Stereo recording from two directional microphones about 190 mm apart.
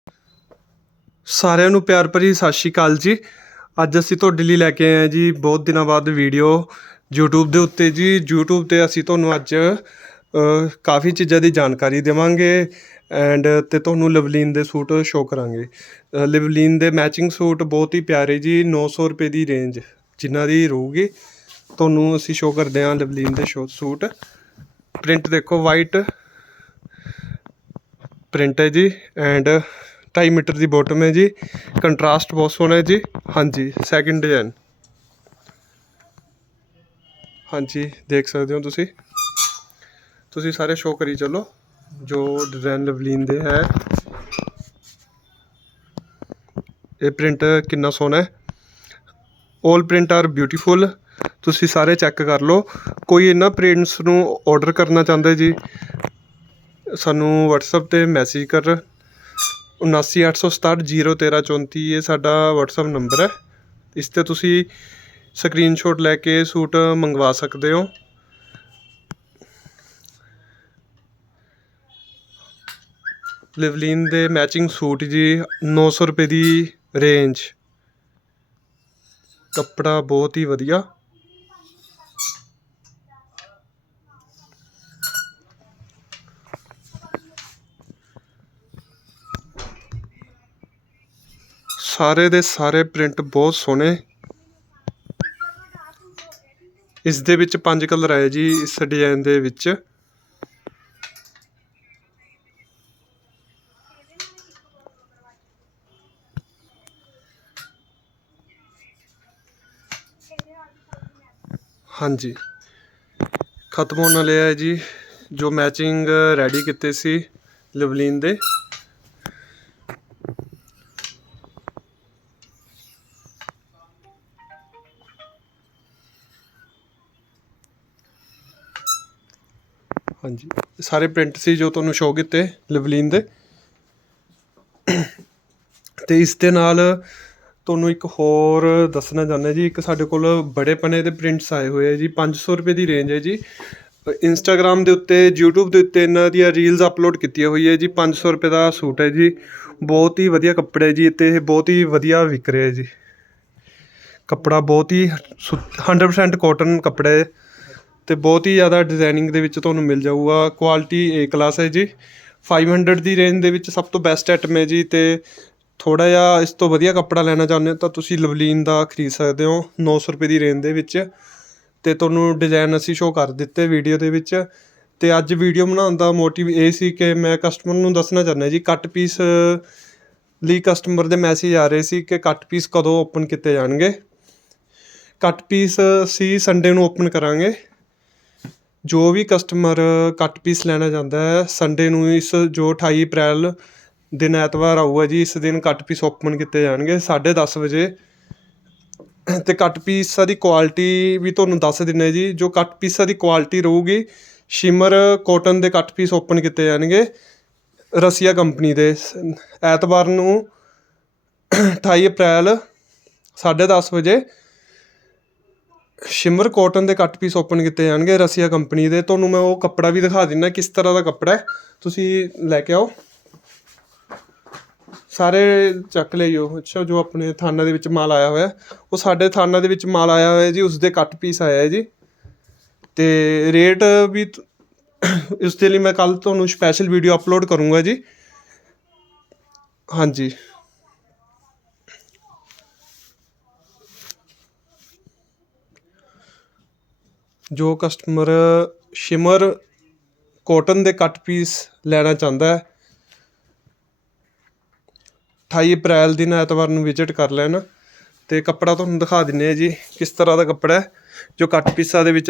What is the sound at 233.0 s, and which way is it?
Speech, 5° left (ahead or behind).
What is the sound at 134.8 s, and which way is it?
Cough, 5° left (ahead or behind).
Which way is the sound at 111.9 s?
Centre (ahead or behind).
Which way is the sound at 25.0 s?
10° right (ahead or behind).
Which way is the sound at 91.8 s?
Centre (ahead or behind).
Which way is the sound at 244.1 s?
20° right (ahead or behind).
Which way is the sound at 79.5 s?
Centre (ahead or behind).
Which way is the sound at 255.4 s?
5° left (ahead or behind).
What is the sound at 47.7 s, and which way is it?
Speech, 5° right (ahead or behind).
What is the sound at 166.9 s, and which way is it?
A man's voice, centre (ahead or behind).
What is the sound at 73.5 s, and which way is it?
Speech, 5° right (ahead or behind).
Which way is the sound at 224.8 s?
10° left (ahead or behind).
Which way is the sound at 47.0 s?
5° right (ahead or behind).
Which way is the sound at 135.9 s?
Centre (ahead or behind).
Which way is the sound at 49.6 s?
10° right (ahead or behind).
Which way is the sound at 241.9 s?
5° left (ahead or behind).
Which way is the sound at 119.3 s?
5° right (ahead or behind).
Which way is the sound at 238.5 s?
Centre (ahead or behind).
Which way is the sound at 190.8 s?
Centre (ahead or behind).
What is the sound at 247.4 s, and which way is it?
Speech, centre (ahead or behind).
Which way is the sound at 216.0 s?
Centre (ahead or behind).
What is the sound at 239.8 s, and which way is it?
Speech, 5° left (ahead or behind).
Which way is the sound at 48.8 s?
5° right (ahead or behind).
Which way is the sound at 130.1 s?
5° left (ahead or behind).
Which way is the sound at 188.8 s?
5° left (ahead or behind).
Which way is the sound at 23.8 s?
5° right (ahead or behind).